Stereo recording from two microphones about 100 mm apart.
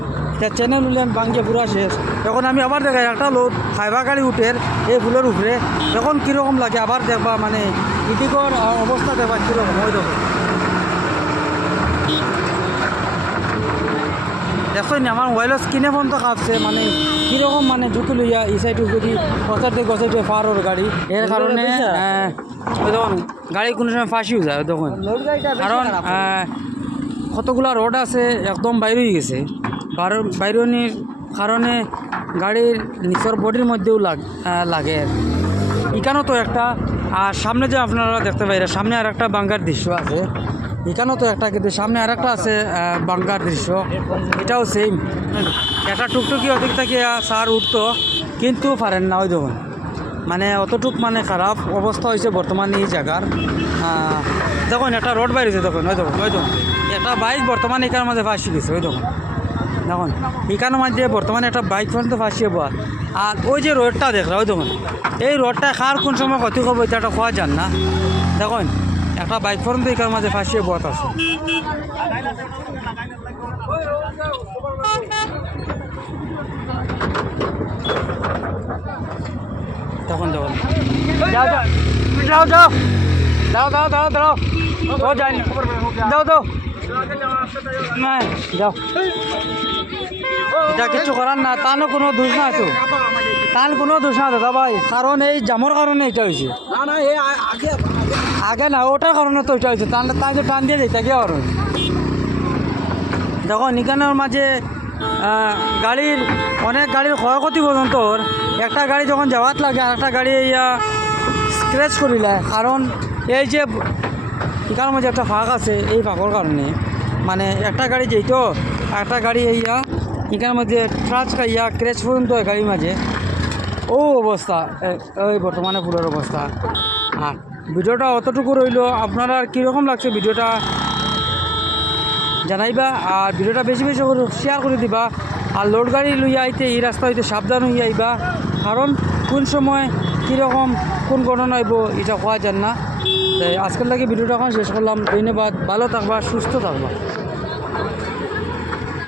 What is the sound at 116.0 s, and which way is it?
Speech, 70° right (ahead or behind).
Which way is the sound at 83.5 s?
55° right (ahead or behind).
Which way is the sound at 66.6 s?
25° right (ahead or behind).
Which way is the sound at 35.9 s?
15° right (ahead or behind).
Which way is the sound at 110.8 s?
20° left (ahead or behind).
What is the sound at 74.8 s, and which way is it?
Speech, 65° left (ahead or behind).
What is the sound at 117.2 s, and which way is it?
Speech, 30° right (ahead or behind).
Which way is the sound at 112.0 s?
45° right (ahead or behind).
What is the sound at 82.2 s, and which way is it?
Speech, 40° right (ahead or behind).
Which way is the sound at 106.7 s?
30° right (ahead or behind).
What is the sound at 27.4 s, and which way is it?
Speech, 40° right (ahead or behind).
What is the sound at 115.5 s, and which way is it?
Speech, 50° right (ahead or behind).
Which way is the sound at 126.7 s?
20° left (ahead or behind).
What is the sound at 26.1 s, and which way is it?
Speech, 20° right (ahead or behind).